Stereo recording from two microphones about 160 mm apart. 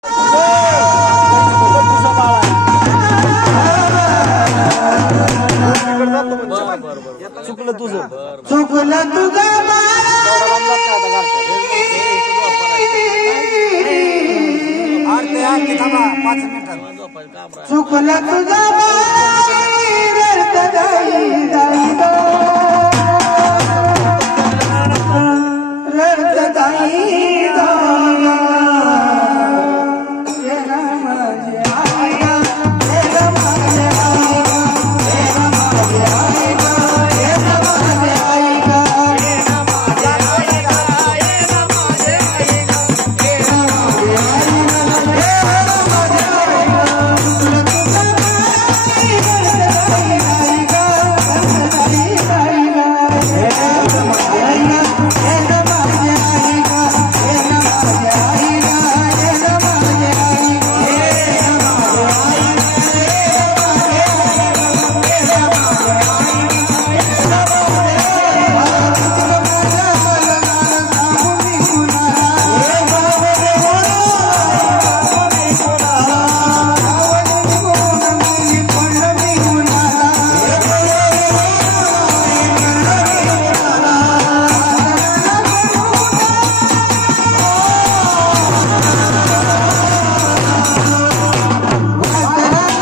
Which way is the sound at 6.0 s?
5° right (ahead or behind).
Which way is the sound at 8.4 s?
20° right (ahead or behind).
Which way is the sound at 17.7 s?
25° right (ahead or behind).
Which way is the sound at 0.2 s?
25° right (ahead or behind).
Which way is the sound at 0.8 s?
20° right (ahead or behind).